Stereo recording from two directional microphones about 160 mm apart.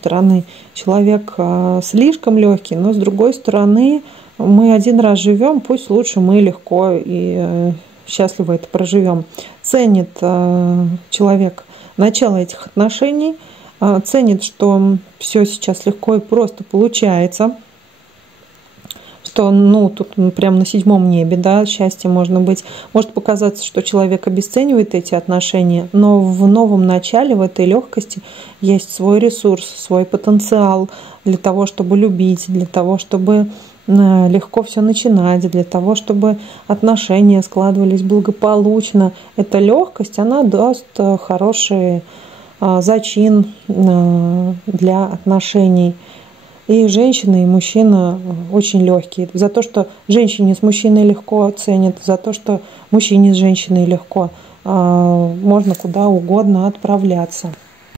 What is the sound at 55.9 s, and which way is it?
Speech, 40° right (ahead or behind).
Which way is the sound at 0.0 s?
40° right (ahead or behind).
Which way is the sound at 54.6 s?
30° right (ahead or behind).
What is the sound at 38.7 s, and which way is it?
Speech, 30° right (ahead or behind).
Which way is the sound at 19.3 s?
30° right (ahead or behind).